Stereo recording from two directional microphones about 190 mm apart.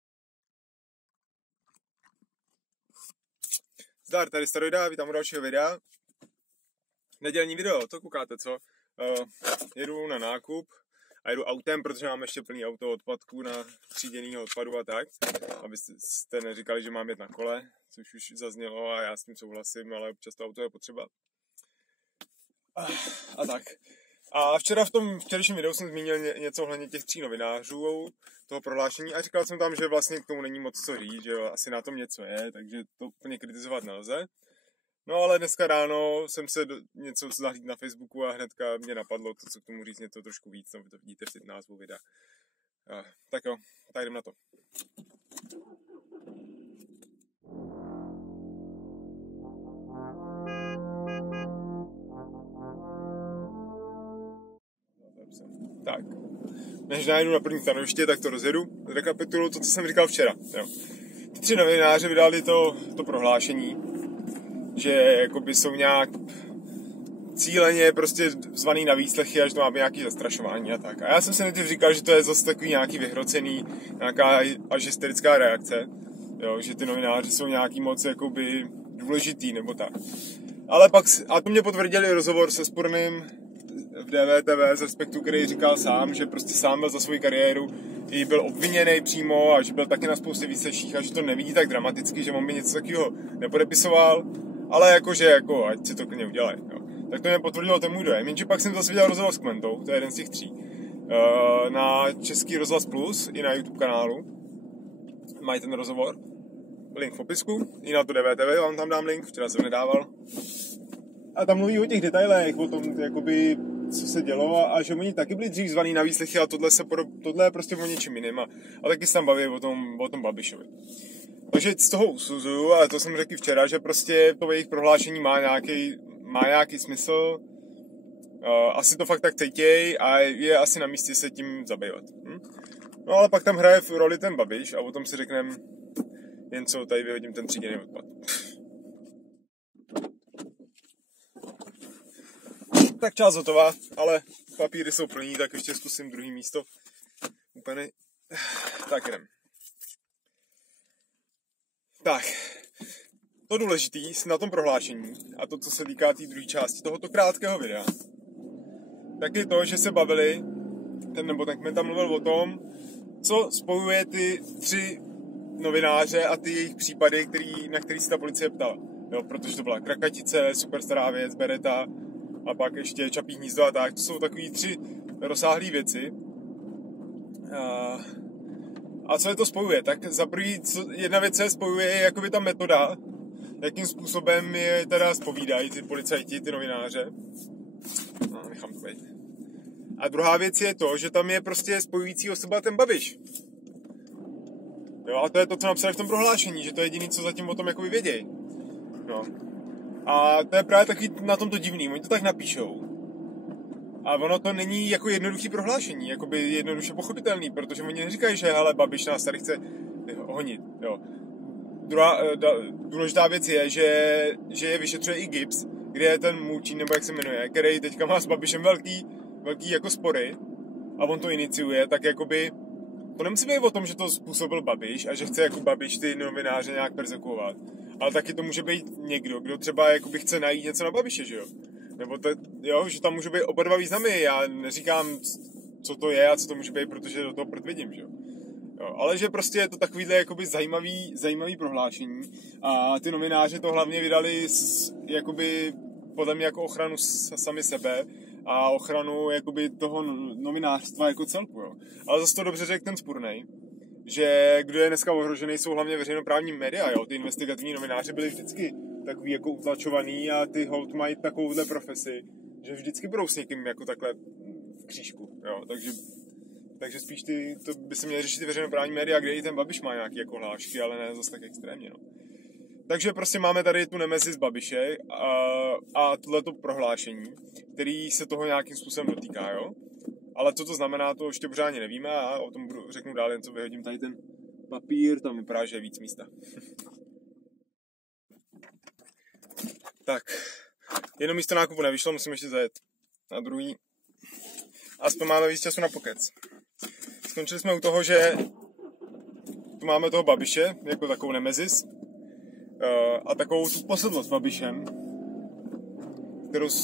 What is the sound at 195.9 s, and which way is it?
A man's voice, centre (ahead or behind).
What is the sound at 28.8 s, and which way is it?
Speech, 20° right (ahead or behind).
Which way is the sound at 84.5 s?
10° left (ahead or behind).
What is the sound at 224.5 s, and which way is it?
Speech, 5° right (ahead or behind).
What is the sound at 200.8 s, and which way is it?
A man's voice, centre (ahead or behind).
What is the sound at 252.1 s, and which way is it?
Speech, centre (ahead or behind).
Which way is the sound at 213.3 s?
Centre (ahead or behind).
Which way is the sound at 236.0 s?
Centre (ahead or behind).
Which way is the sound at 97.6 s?
10° right (ahead or behind).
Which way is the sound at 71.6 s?
Centre (ahead or behind).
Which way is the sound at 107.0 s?
Centre (ahead or behind).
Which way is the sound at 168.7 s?
5° right (ahead or behind).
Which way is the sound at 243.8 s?
Centre (ahead or behind).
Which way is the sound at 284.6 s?
15° right (ahead or behind).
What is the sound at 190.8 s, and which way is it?
A man's voice, centre (ahead or behind).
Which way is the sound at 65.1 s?
Centre (ahead or behind).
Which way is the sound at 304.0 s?
20° right (ahead or behind).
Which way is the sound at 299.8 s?
Centre (ahead or behind).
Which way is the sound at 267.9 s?
Centre (ahead or behind).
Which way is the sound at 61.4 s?
Centre (ahead or behind).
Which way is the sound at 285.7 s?
Centre (ahead or behind).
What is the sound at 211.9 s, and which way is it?
A man's voice, centre (ahead or behind).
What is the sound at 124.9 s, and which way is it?
Speech, centre (ahead or behind).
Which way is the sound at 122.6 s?
15° right (ahead or behind).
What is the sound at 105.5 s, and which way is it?
Speech, centre (ahead or behind).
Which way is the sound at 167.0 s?
15° right (ahead or behind).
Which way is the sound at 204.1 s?
5° right (ahead or behind).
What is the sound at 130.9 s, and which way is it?
Speech, centre (ahead or behind).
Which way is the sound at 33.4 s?
Centre (ahead or behind).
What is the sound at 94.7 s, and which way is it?
Speech, centre (ahead or behind).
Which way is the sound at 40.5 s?
Centre (ahead or behind).